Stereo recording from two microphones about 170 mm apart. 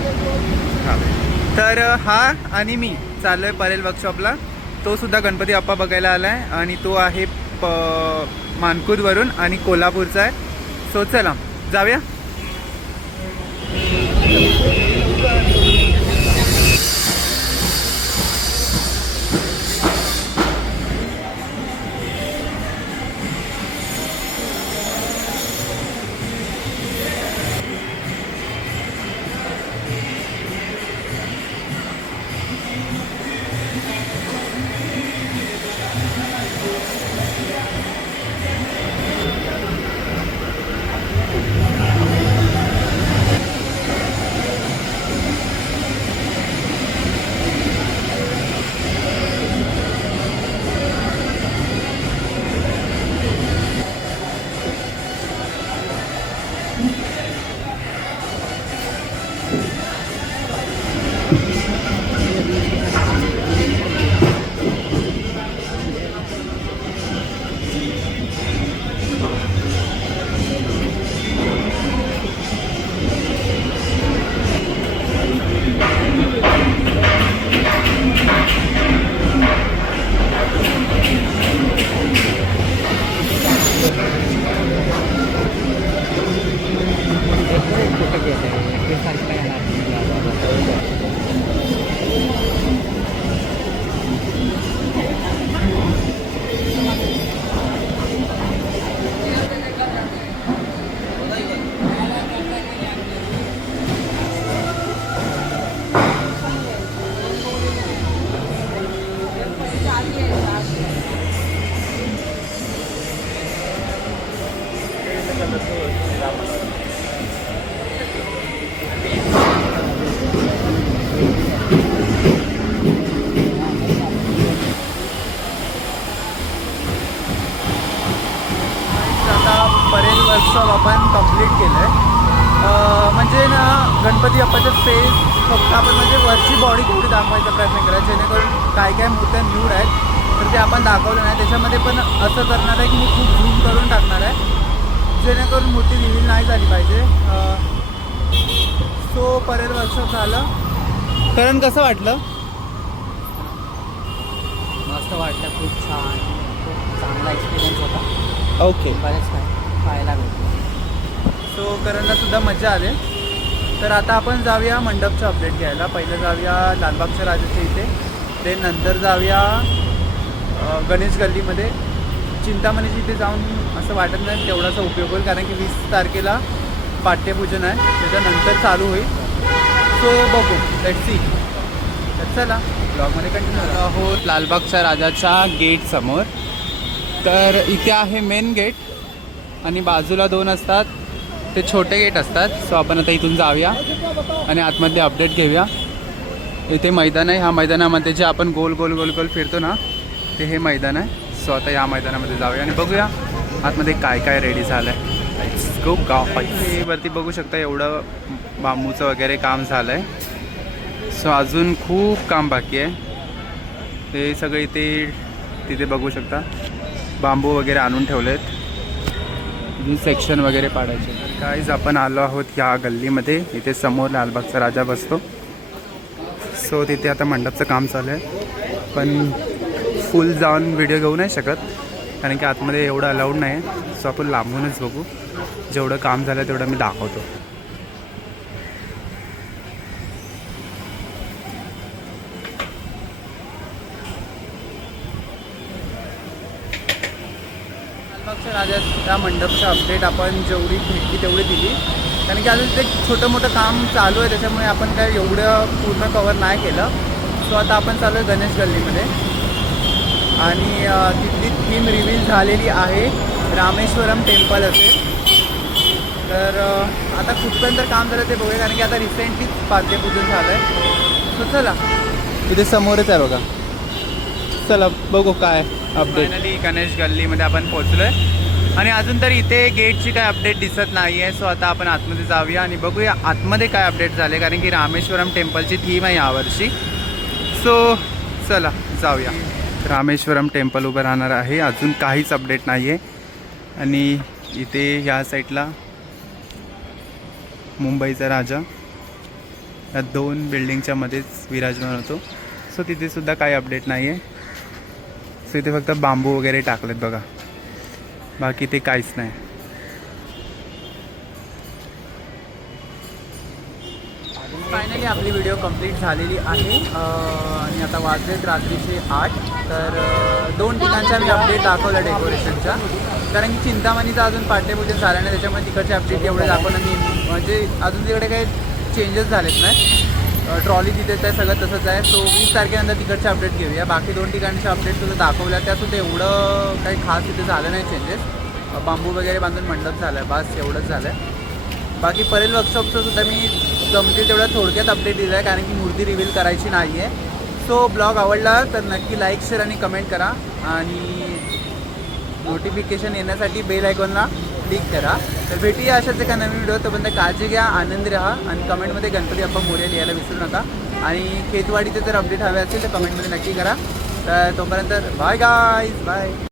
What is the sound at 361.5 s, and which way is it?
Speech, 10° right (ahead or behind).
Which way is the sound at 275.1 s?
30° left (ahead or behind).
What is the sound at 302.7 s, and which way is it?
Speech, centre (ahead or behind).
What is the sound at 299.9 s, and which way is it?
Speech, 5° left (ahead or behind).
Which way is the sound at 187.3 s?
50° right (ahead or behind).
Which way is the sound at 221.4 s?
5° right (ahead or behind).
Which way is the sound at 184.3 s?
25° right (ahead or behind).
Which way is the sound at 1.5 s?
10° right (ahead or behind).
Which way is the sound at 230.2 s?
15° right (ahead or behind).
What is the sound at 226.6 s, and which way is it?
Speech, 15° right (ahead or behind).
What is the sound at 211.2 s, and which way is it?
Speech, 15° right (ahead or behind).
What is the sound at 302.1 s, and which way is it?
Speech, 15° left (ahead or behind).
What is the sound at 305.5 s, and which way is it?
A man's voice, 15° right (ahead or behind).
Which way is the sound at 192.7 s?
40° right (ahead or behind).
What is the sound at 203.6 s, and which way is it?
Speech, 15° right (ahead or behind).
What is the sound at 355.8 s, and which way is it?
Speech, 10° right (ahead or behind).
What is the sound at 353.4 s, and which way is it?
Speech, 10° right (ahead or behind).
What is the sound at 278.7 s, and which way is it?
Speech, 10° right (ahead or behind).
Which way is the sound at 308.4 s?
10° right (ahead or behind).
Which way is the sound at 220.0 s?
40° right (ahead or behind).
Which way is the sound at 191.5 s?
30° right (ahead or behind).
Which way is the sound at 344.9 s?
10° right (ahead or behind).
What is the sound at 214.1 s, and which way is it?
Speech, 5° right (ahead or behind).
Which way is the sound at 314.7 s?
10° right (ahead or behind).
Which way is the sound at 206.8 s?
15° right (ahead or behind).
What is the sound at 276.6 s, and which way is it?
Speech, 10° right (ahead or behind).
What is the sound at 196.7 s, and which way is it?
Speech, 35° right (ahead or behind).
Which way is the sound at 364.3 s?
10° right (ahead or behind).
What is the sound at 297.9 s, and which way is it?
Speech, 10° left (ahead or behind).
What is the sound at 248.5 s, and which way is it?
Vehicle, 5° right (ahead or behind).